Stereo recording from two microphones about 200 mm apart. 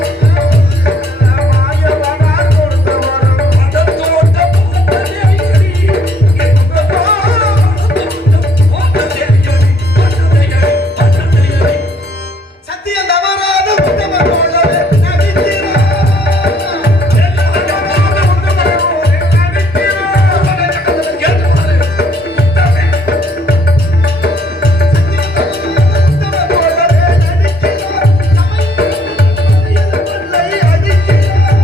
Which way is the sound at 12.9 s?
55° left (ahead or behind).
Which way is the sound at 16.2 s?
55° left (ahead or behind).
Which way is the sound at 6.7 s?
55° left (ahead or behind).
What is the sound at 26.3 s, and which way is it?
Music, 55° left (ahead or behind).